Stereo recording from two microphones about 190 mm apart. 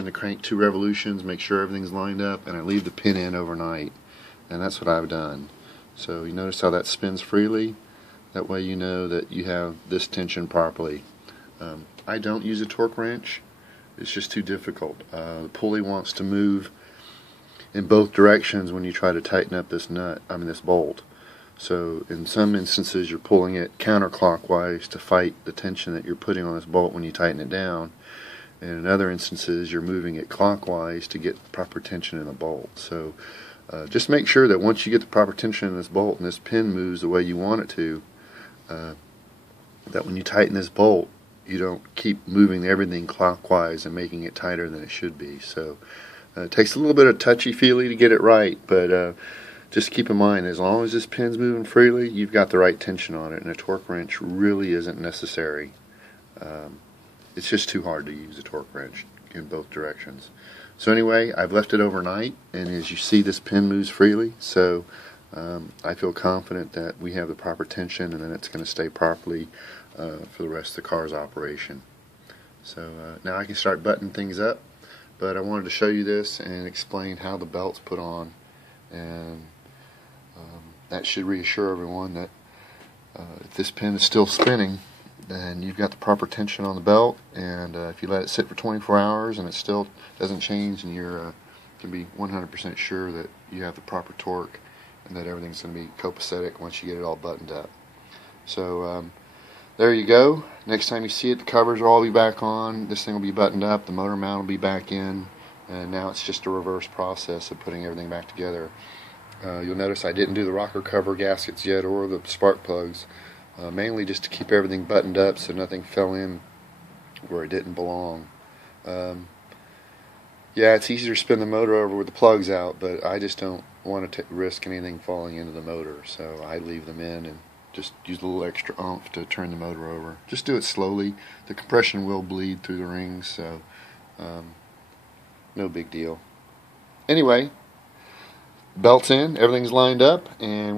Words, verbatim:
the crank two revolutions, make sure everything's lined up, and I leave the pin in overnight, and that's what I've done. So you notice how that spins freely. That way you know that you have this tension properly. Um, I don't use a torque wrench. It's just too difficult. Uh, the pulley wants to move in both directions when you try to tighten up this nut, I mean this bolt. So in some instances you're pulling it counterclockwise to fight the tension that you're putting on this bolt when you tighten it down. And in other instances you're moving it clockwise to get proper tension in the bolt. So uh, just make sure that once you get the proper tension in this bolt and this pin moves the way you want it to, uh, that when you tighten this bolt you don't keep moving everything clockwise and making it tighter than it should be. So uh, it takes a little bit of touchy-feely to get it right, but uh, just keep in mind, as long as this pin's moving freely, you've got the right tension on it, and a torque wrench really isn't necessary. Um, it's just too hard to use a torque wrench in both directions. So anyway, I've left it overnight, and as you see, this pin moves freely, so um, I feel confident that we have the proper tension and then it's going to stay properly uh, for the rest of the car's operation. So uh, now I can start buttoning things up, but I wanted to show you this and explain how the belt's put on, and um, that should reassure everyone that uh, if this pin is still spinning, then you've got the proper tension on the belt, and uh, if you let it sit for twenty-four hours and it still doesn't change, and you're uh, can be one hundred percent sure that you have the proper torque and that everything's going to be copacetic once you get it all buttoned up. So um, there you go. Next time you see it, the covers will all be back on, this thing will be buttoned up, the motor mount will be back in, and now it's just a reverse process of putting everything back together. Uh, you'll notice I didn't do the rocker cover gaskets yet or the spark plugs, uh, mainly just to keep everything buttoned up so nothing fell in where it didn't belong. Um, yeah, it's easier to spin the motor over with the plugs out, but I just don't want to risk anything falling into the motor, so I leave them in and just use a little extra oomph to turn the motor over. Just do it slowly. The compression will bleed through the rings, so um, no big deal. Anyway, belt's in, everything's lined up, and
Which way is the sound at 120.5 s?
5° right (ahead or behind).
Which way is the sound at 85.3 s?
Centre (ahead or behind).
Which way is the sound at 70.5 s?
5° right (ahead or behind).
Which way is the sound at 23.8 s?
5° right (ahead or behind).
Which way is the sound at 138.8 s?
Centre (ahead or behind).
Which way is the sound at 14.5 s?
5° right (ahead or behind).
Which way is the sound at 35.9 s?
10° right (ahead or behind).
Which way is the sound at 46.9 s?
Centre (ahead or behind).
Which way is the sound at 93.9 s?
Centre (ahead or behind).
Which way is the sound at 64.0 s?
Centre (ahead or behind).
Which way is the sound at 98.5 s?
Centre (ahead or behind).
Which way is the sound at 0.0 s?
Centre (ahead or behind).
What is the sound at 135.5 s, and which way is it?
Speech, 5° right (ahead or behind).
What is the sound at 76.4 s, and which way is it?
Speech, 20° right (ahead or behind).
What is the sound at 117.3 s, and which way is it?
Speech, 5° right (ahead or behind).